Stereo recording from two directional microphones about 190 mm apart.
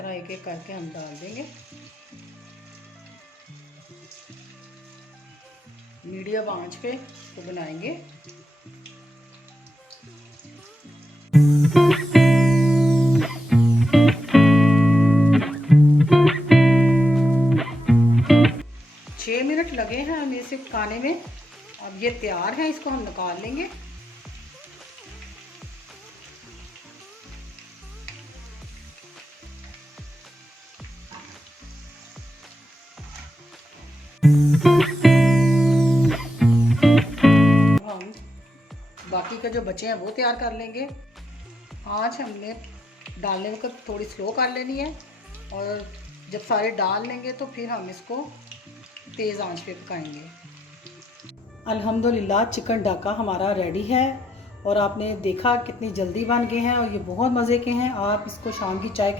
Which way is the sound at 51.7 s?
35° left (ahead or behind).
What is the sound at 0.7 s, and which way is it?
Speech, 45° left (ahead or behind).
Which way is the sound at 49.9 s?
55° left (ahead or behind).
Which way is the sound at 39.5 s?
55° left (ahead or behind).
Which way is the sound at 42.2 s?
55° left (ahead or behind).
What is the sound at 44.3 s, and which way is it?
Speech, 55° left (ahead or behind).